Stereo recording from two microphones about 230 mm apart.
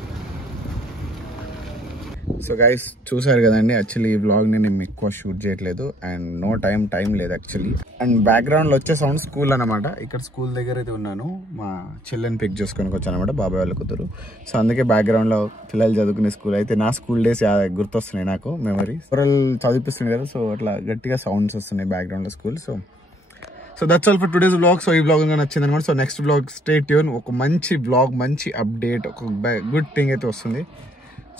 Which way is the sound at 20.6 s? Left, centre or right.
Centre.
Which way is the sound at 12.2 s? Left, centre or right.
Centre.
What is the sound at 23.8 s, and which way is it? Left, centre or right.
Speech, centre.